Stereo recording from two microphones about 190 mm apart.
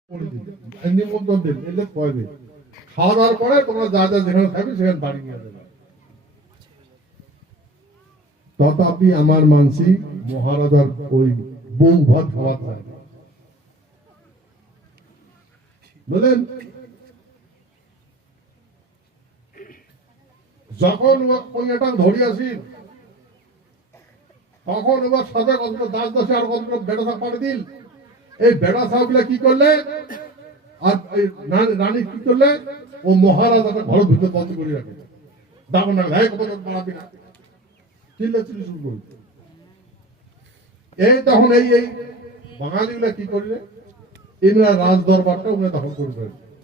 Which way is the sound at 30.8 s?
55° left (ahead or behind).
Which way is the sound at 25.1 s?
55° left (ahead or behind).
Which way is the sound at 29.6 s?
55° left (ahead or behind).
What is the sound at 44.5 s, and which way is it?
Speech, 55° left (ahead or behind).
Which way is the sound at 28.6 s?
55° left (ahead or behind).